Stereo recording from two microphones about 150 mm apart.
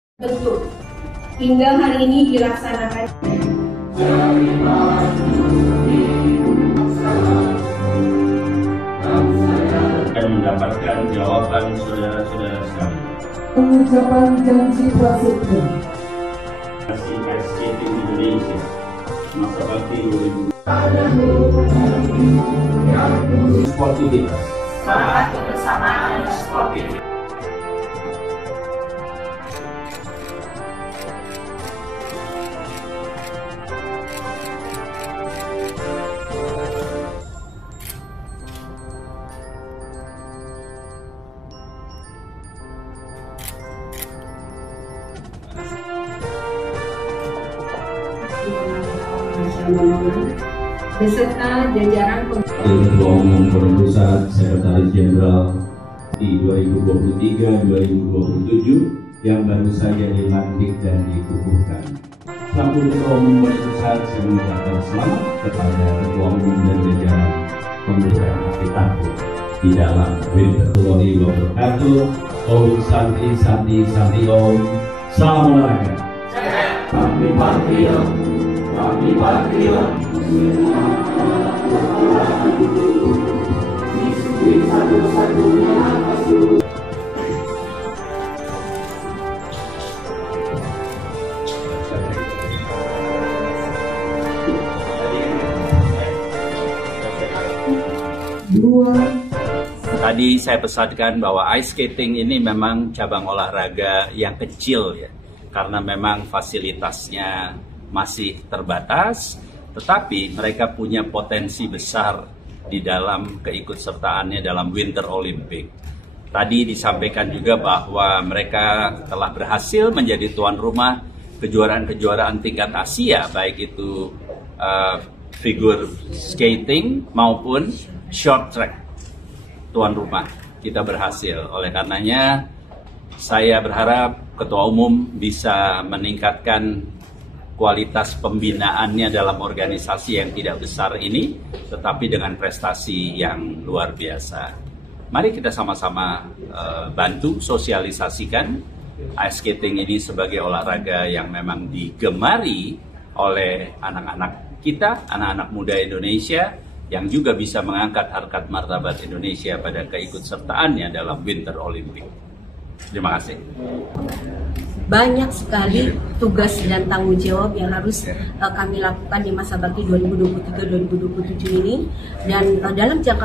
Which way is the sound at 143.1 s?
10° right (ahead or behind).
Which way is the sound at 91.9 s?
Centre (ahead or behind).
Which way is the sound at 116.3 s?
10° right (ahead or behind).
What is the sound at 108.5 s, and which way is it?
A man's voice, 10° right (ahead or behind).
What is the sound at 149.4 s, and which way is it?
Speech, 35° right (ahead or behind).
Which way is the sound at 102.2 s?
10° right (ahead or behind).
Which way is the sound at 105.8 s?
15° right (ahead or behind).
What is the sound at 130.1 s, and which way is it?
A man's voice, 15° right (ahead or behind).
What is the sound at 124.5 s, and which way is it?
A man's voice, 5° right (ahead or behind).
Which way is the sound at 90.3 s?
Centre (ahead or behind).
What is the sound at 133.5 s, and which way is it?
A man's voice, 10° right (ahead or behind).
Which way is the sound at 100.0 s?
15° right (ahead or behind).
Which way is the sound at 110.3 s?
15° right (ahead or behind).